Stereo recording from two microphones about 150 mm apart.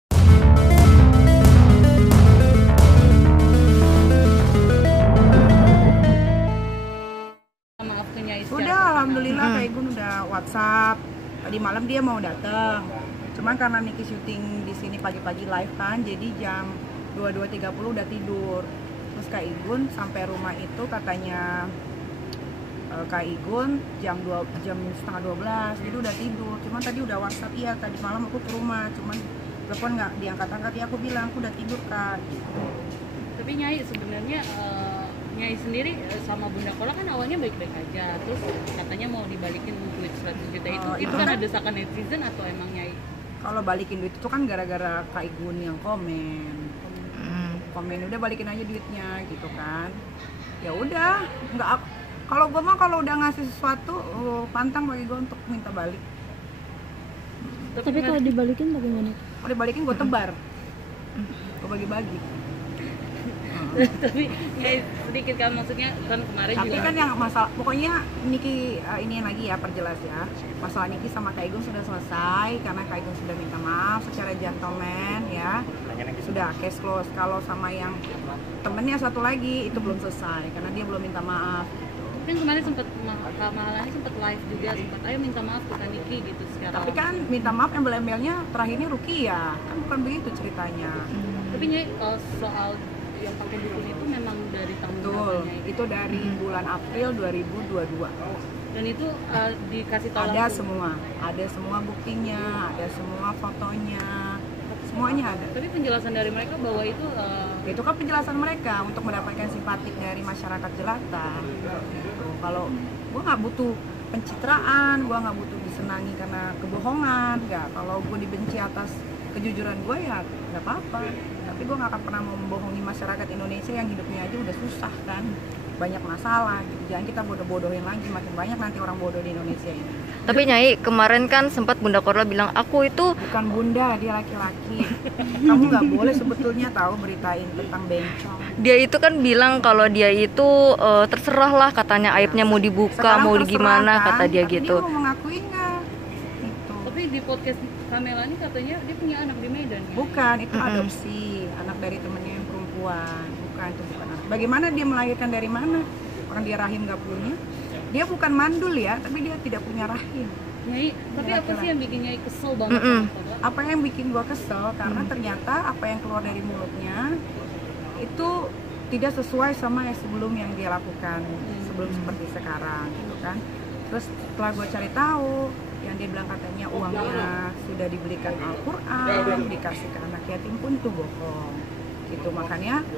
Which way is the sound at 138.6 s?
Centre (ahead or behind).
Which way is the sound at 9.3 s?
5° left (ahead or behind).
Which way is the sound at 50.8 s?
10° left (ahead or behind).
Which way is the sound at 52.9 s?
10° left (ahead or behind).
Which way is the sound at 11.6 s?
10° left (ahead or behind).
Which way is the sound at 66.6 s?
15° left (ahead or behind).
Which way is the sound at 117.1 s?
35° left (ahead or behind).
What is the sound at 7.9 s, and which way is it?
Vehicle, 90° left.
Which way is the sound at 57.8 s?
40° right (ahead or behind).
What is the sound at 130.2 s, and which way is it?
Speech, 5° left (ahead or behind).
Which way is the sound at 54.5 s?
10° left (ahead or behind).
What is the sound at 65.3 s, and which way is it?
Speech, 90° left.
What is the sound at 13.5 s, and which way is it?
Speech, 20° left (ahead or behind).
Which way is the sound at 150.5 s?
5° left (ahead or behind).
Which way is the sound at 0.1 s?
Centre (ahead or behind).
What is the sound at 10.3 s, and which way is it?
Music, 10° left (ahead or behind).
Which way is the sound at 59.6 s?
10° left (ahead or behind).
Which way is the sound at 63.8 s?
90° left.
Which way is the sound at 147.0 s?
90° left.